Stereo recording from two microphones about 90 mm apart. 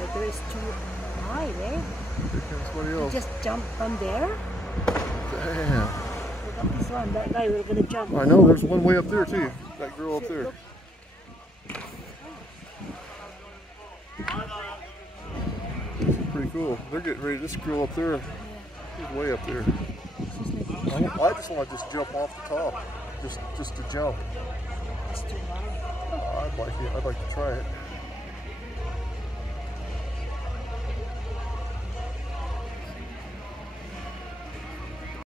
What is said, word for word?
There is too high there. What else? You just jump from there. Damn. Look up this one. That guy, we're gonna jump. I know. There's one way up there too. That girl up there. Pretty cool. They're getting ready. This girl up there. She's way up there. I, I just want to just jump off the top, just just to jump. Oh, I'd like it. I'd like to try it.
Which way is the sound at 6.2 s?
Centre (ahead or behind).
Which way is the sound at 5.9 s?
35° left (ahead or behind).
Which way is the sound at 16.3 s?
25° left (ahead or behind).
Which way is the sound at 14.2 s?
5° left (ahead or behind).